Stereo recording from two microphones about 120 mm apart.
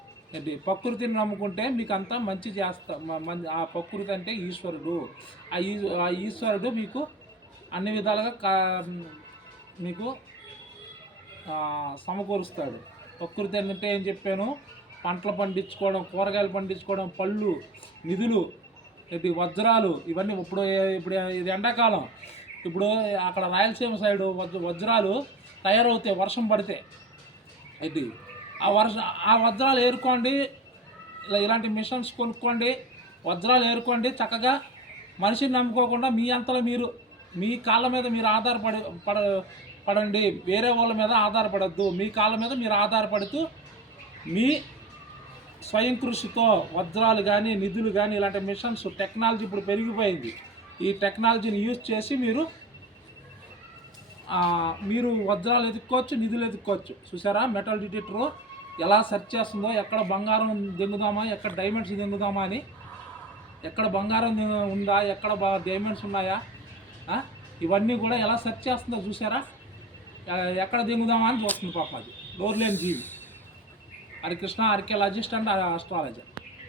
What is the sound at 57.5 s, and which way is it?
Speech, 45° left (ahead or behind).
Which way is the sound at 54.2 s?
45° left (ahead or behind).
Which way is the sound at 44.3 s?
55° left (ahead or behind).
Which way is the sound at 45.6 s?
60° left (ahead or behind).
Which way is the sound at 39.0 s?
50° left (ahead or behind).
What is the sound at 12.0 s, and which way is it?
A man's voice, 45° left (ahead or behind).